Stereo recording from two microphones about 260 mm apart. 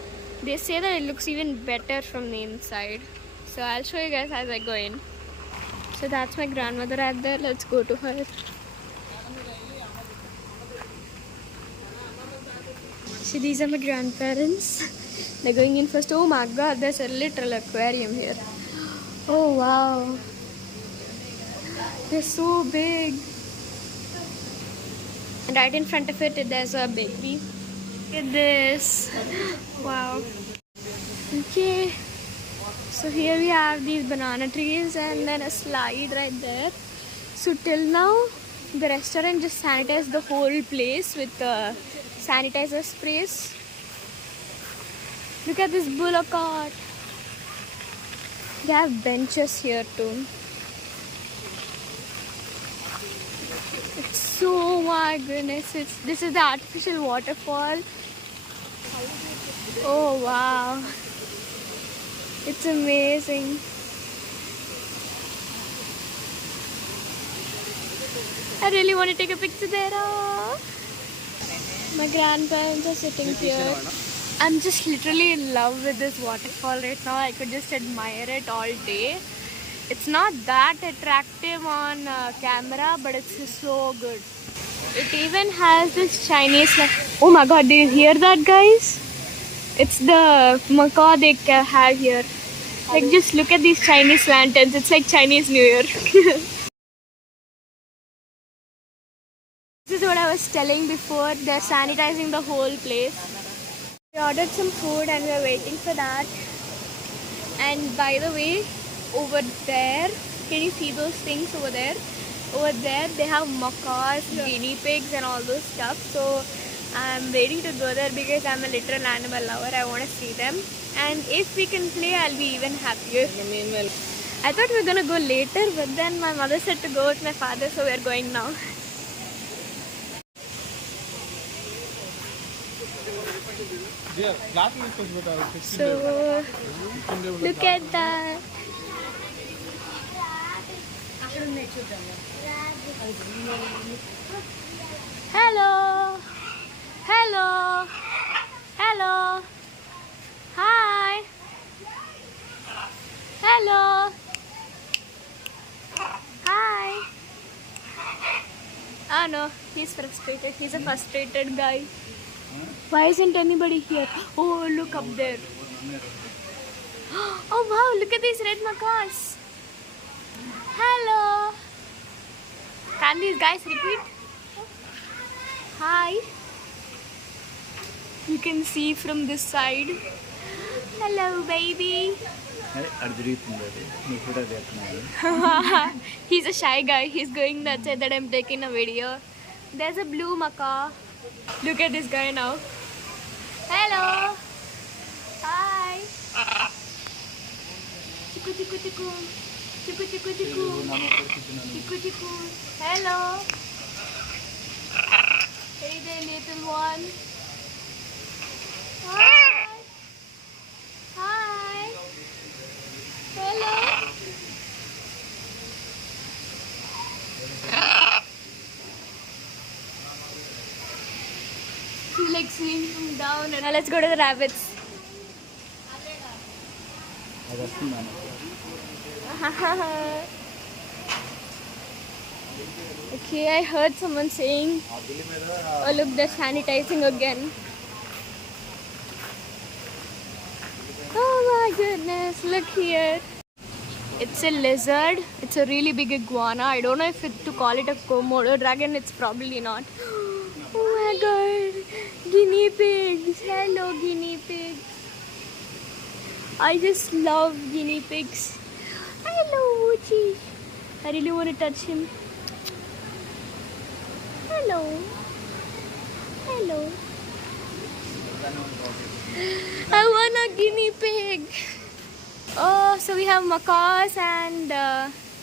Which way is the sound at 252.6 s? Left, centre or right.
Centre.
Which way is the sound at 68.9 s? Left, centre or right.
Centre.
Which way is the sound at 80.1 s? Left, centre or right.
Centre.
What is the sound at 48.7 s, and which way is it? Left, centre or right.
Speech, centre.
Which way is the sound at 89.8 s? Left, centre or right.
Right.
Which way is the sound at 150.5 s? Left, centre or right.
Centre.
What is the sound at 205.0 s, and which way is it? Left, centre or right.
Frog, centre.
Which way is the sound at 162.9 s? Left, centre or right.
Centre.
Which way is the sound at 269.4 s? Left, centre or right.
Centre.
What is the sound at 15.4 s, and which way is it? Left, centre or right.
Speech, centre.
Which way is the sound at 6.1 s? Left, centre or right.
Centre.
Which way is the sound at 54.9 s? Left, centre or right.
Centre.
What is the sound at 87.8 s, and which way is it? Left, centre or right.
Speech, right.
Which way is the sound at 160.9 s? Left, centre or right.
Centre.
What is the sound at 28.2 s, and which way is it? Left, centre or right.
Speech, centre.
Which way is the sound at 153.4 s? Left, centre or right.
Centre.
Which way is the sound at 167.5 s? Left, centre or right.
Centre.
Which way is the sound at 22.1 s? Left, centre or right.
Centre.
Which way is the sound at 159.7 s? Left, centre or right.
Centre.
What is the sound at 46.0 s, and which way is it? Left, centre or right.
Speech, centre.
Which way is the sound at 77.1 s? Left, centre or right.
Centre.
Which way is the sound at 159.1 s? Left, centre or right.
Centre.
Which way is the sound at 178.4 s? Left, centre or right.
Centre.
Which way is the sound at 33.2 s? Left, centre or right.
Centre.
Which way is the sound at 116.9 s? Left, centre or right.
Centre.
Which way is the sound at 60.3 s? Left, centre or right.
Centre.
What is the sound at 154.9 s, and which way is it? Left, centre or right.
Finger snapping, centre.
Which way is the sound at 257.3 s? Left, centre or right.
Centre.